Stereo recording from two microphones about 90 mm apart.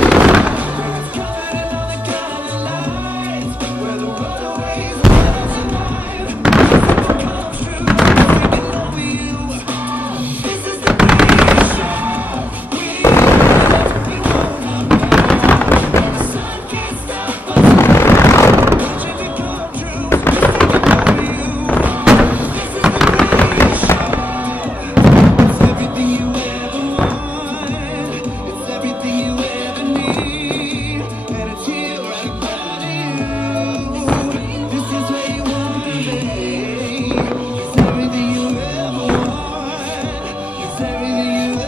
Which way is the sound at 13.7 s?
15° right (ahead or behind).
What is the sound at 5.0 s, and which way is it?
Music, 5° right (ahead or behind).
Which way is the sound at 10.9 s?
10° right (ahead or behind).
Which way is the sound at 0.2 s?
15° right (ahead or behind).